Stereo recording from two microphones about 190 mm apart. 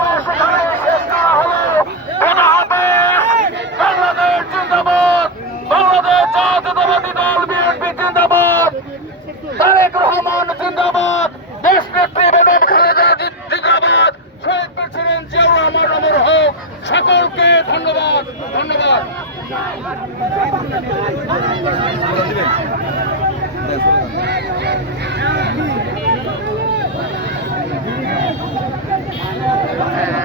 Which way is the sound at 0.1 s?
10° left (ahead or behind).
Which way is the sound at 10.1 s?
15° left (ahead or behind).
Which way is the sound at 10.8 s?
35° left (ahead or behind).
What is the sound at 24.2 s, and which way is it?
Speech, 60° right (ahead or behind).